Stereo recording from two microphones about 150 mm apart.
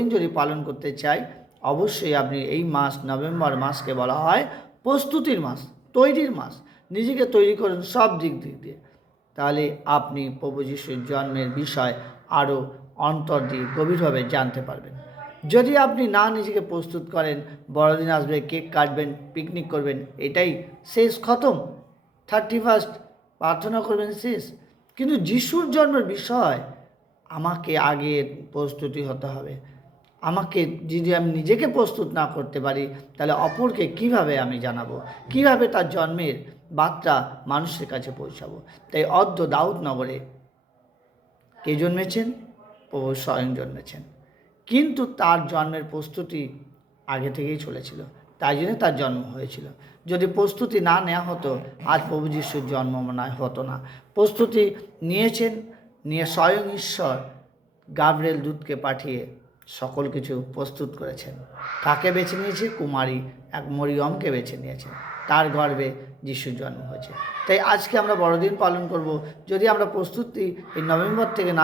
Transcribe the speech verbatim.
যদি পালন করতে চাই অবশ্যই আপনি এই মাস নভেম্বর মাসকে বলা হয় প্রস্তুতির মাস, তৈরির মাস। নিজেকে তৈরি করুন সব দিক দিক দিয়ে, তাহলে আপনি প্রভু যিশুর জন্মের বিষয় আরও অন্তর দিয়ে গভীরভাবে জানতে পারবেন। যদি আপনি না নিজেকে প্রস্তুত করেন, বড়দিন আসবে, কেক কাটবেন, পিকনিক করবেন, এটাই শেষ, খতম, থার্টি ফার্স্ট প্রার্থনা করবেন, শেষ। কিন্তু যিশুর জন্মের বিষয় আমাকে আগে প্রস্তুতি হতে হবে। আমাকে যদি আমি নিজেকে প্রস্তুত না করতে পারি তাহলে অপরকে কিভাবে আমি জানাবো, কিভাবে তার জন্মের বার্তা মানুষের কাছে পৌঁছাবো। তাই অদ্য দাউদনগরে কে জন্মেছেন? প্রভু স্বয়ং জন্মেছেন, কিন্তু তার জন্মের প্রস্তুতি আগে থেকেই চলেছিল, তাই জন্য তার জন্ম হয়েছিল। যদি প্রস্তুতি না নেওয়া হতো আজ প্রভু যিশুর জন্ম মনে হতো না। প্রস্তুতি নিয়েছেন, নিয়ে স্বয়ং ঈশ্বর গাব্রিয়েল দূতকে পাঠিয়ে সকল কিছু প্রস্তুত করেছেন। কাকে বেছে নিয়েছে? কুমারী এক মরিয়মকে বেছে নিয়েছেন, তার গর্ভে যিশুর জন্ম হয়েছে। তাই আজকে আমরা বড়দিন পালন করব। যদি আমরা প্রস্তুতি এই নভেম্বর থেকে না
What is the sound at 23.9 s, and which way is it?
A woman's voice, 30° left (ahead or behind).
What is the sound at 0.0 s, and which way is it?
A man's voice, 30° left (ahead or behind).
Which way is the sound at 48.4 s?
30° left (ahead or behind).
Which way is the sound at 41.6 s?
30° left (ahead or behind).